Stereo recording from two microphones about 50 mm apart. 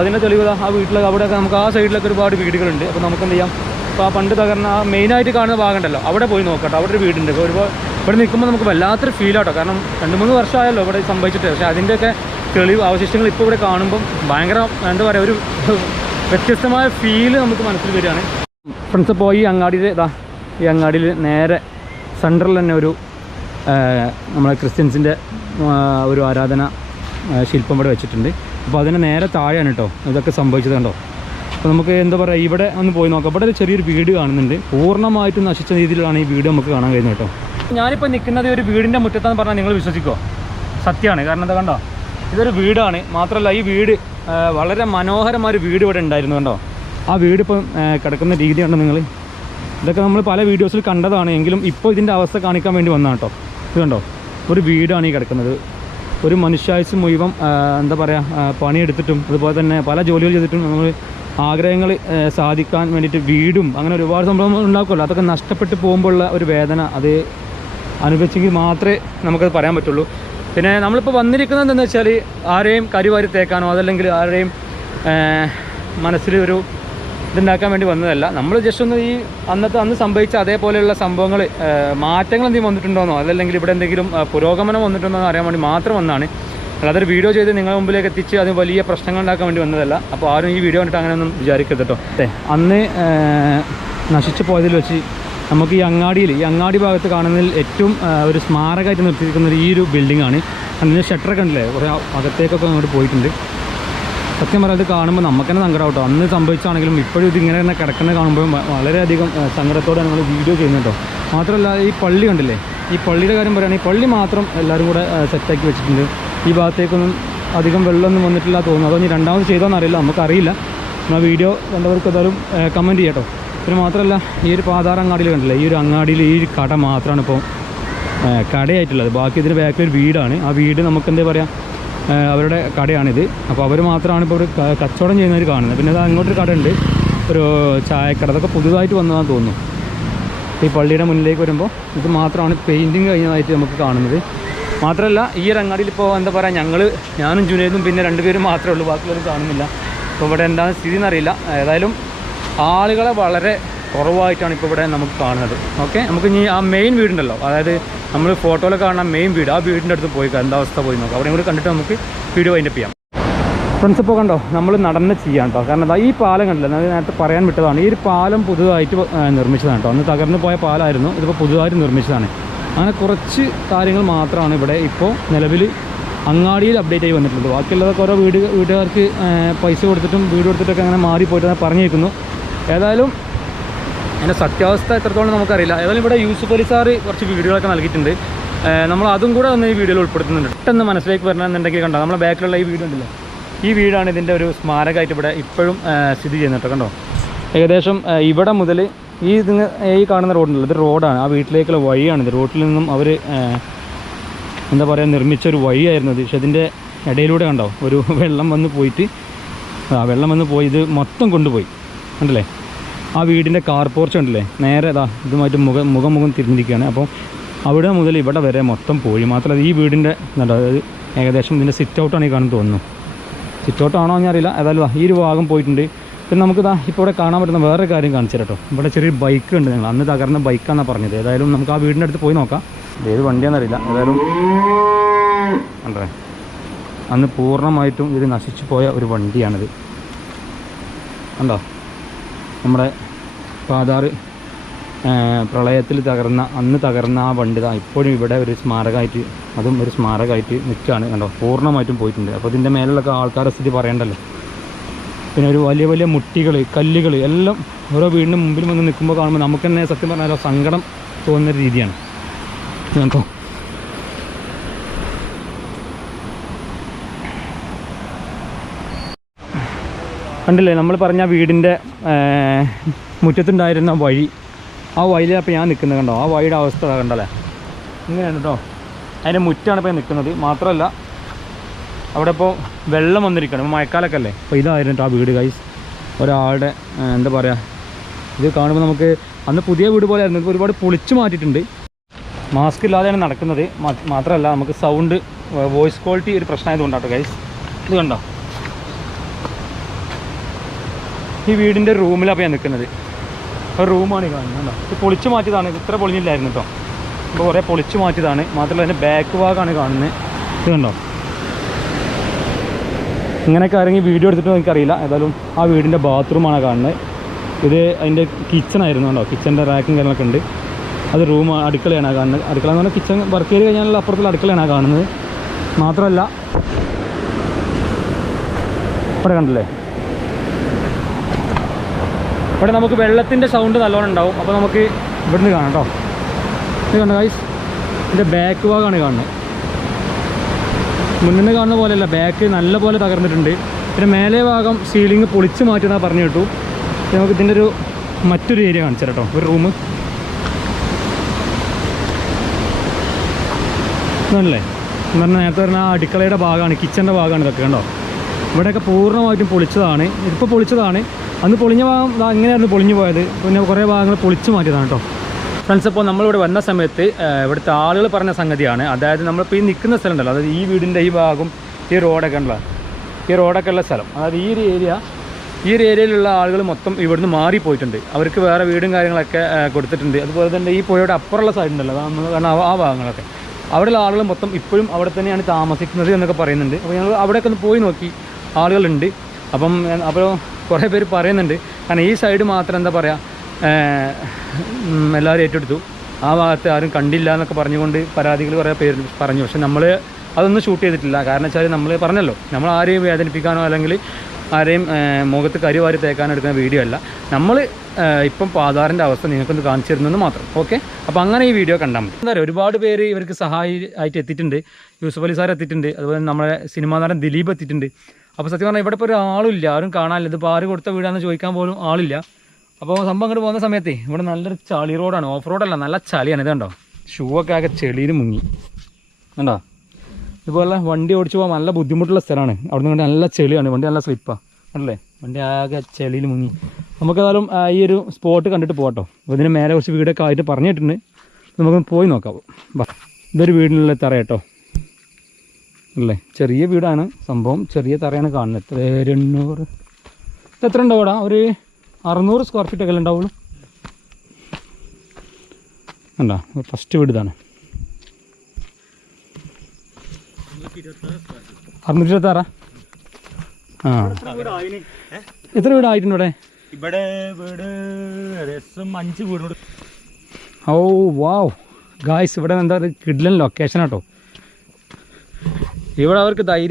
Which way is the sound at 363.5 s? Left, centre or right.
Right.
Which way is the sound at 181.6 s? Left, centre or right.
Right.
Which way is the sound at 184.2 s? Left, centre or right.
Centre.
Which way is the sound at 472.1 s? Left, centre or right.
Left.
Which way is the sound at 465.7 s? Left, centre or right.
Right.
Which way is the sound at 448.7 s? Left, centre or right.
Centre.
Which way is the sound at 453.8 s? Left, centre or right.
Centre.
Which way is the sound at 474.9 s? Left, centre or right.
Centre.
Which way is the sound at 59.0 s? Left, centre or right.
Right.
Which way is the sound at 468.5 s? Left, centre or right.
Centre.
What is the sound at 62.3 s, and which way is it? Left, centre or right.
Speech, right.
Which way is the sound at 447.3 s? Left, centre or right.
Centre.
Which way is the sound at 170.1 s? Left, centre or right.
Right.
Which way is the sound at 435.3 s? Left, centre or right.
Left.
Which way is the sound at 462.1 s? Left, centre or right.
Right.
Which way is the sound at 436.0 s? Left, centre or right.
Left.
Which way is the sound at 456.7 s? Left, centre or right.
Right.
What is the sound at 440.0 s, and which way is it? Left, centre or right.
Speech, right.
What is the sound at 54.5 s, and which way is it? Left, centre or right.
Speech, right.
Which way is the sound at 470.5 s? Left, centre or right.
Left.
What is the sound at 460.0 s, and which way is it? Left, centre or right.
Wild animals, centre.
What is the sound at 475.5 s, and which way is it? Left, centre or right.
Speech, right.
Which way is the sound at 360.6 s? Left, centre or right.
Right.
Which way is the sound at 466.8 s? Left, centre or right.
Centre.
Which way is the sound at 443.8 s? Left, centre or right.
Right.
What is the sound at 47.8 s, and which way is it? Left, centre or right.
Speech, right.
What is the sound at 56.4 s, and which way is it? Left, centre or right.
Speech, right.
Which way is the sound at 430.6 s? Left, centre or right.
Left.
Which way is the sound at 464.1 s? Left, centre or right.
Centre.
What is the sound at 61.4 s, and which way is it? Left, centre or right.
Speech, right.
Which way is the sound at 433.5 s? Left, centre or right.
Left.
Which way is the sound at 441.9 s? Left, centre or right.
Left.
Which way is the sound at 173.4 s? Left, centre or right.
Right.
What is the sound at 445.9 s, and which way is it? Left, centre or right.
Speech, right.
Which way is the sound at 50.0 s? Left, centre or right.
Right.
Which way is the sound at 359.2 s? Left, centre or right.
Right.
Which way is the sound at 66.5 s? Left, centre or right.
Right.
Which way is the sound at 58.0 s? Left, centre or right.
Right.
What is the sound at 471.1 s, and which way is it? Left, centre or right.
Speech, left.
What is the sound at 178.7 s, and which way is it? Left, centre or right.
Speech, right.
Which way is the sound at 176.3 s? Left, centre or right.
Right.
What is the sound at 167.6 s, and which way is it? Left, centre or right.
Speech, left.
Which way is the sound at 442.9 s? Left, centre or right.
Centre.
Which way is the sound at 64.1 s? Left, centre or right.
Right.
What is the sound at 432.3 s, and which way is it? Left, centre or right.
Speech, left.